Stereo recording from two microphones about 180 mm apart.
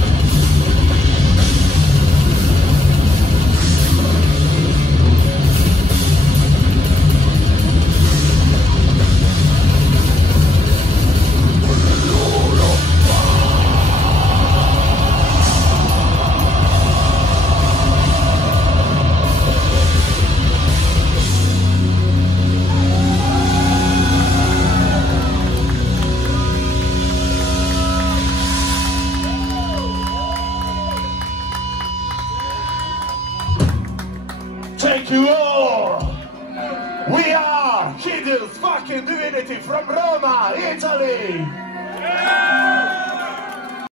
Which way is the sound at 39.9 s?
40° right (ahead or behind).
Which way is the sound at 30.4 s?
40° right (ahead or behind).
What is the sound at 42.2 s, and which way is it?
Sheep, 10° right (ahead or behind).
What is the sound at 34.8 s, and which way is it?
Music, 40° right (ahead or behind).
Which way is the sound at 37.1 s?
35° right (ahead or behind).